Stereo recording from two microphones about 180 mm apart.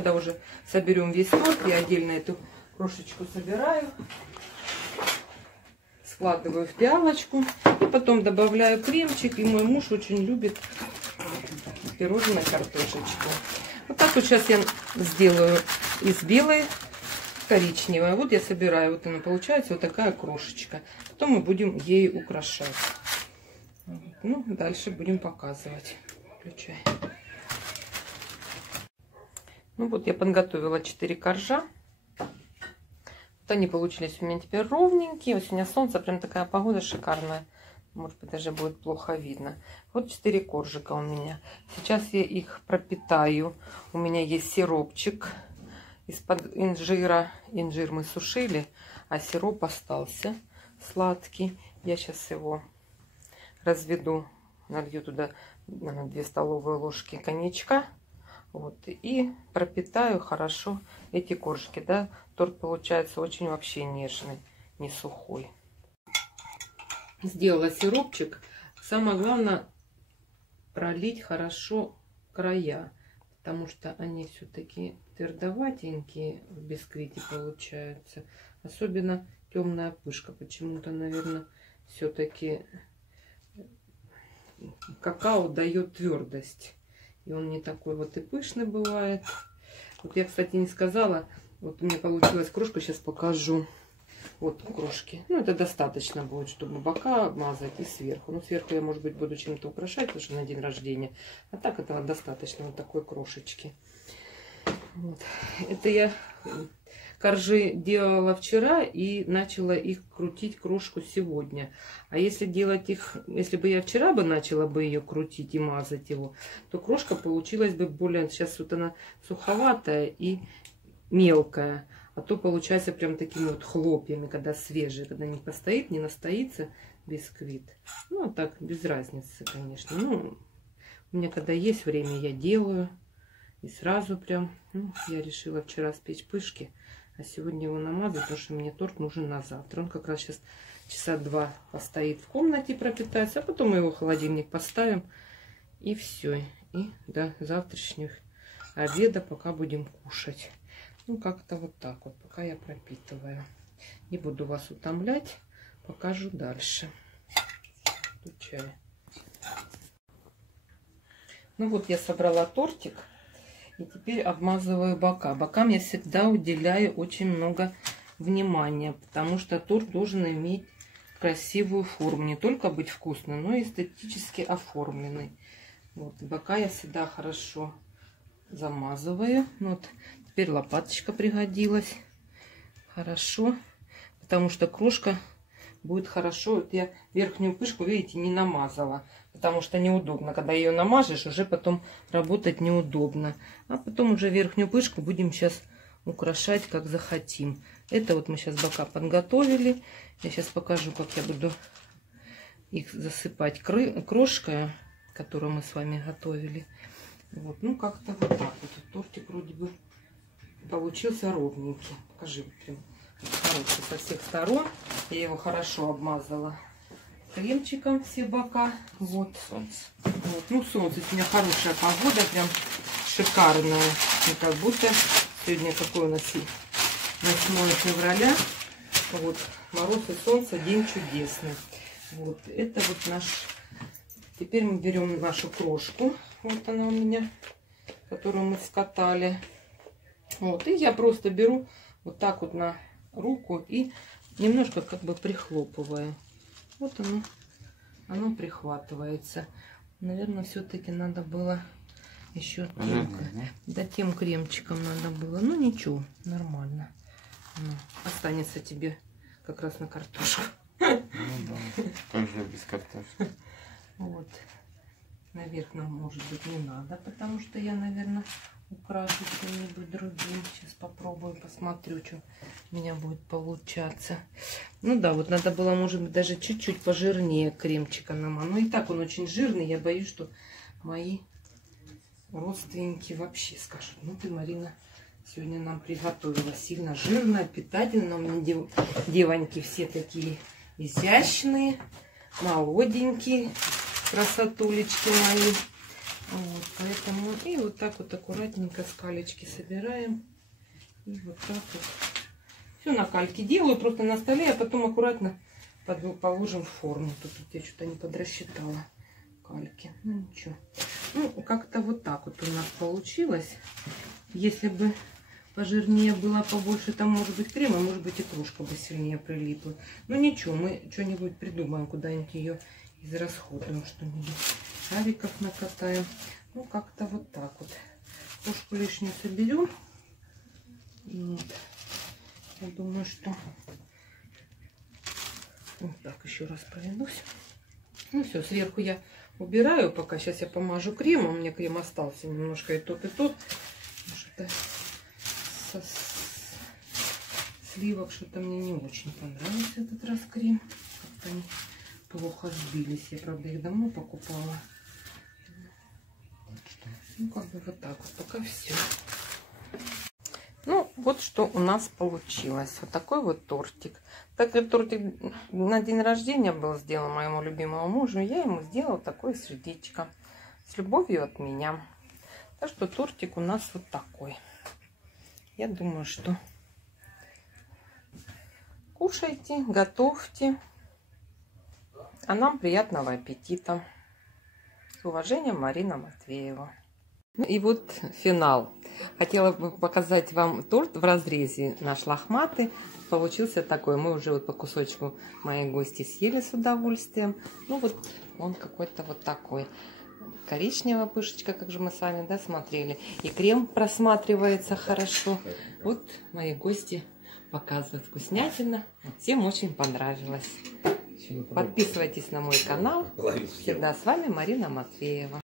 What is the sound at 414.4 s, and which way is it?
Speech, 30° left (ahead or behind).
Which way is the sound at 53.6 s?
5° left (ahead or behind).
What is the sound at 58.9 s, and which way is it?
Speech, 45° left (ahead or behind).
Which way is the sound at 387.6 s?
15° left (ahead or behind).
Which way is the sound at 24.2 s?
45° right (ahead or behind).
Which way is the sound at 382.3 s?
25° left (ahead or behind).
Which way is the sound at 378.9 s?
20° left (ahead or behind).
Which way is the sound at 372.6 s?
5° left (ahead or behind).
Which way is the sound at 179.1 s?
50° right (ahead or behind).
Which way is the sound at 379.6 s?
25° left (ahead or behind).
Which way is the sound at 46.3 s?
5° left (ahead or behind).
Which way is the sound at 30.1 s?
Centre (ahead or behind).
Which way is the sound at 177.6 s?
30° right (ahead or behind).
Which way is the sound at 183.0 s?
55° right (ahead or behind).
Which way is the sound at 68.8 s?
35° right (ahead or behind).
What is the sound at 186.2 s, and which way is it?
Speech, 55° right (ahead or behind).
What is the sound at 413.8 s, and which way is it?
Speech, 20° left (ahead or behind).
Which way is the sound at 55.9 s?
15° left (ahead or behind).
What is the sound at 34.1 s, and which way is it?
A woman's voice, centre (ahead or behind).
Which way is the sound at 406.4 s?
35° left (ahead or behind).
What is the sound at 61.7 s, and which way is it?
Speech, 5° left (ahead or behind).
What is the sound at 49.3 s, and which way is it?
Speech, 10° left (ahead or behind).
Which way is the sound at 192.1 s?
50° right (ahead or behind).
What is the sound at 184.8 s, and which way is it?
Speech, 55° right (ahead or behind).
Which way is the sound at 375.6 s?
Centre (ahead or behind).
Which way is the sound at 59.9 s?
10° left (ahead or behind).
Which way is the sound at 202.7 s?
50° right (ahead or behind).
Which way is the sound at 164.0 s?
45° right (ahead or behind).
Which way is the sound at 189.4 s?
40° right (ahead or behind).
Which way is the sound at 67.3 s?
30° right (ahead or behind).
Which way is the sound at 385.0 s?
20° left (ahead or behind).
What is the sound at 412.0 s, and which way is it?
Speech, 30° left (ahead or behind).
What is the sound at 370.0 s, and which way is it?
Speech, 25° left (ahead or behind).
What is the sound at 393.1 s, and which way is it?
Speech, 20° left (ahead or behind).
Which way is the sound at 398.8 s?
25° left (ahead or behind).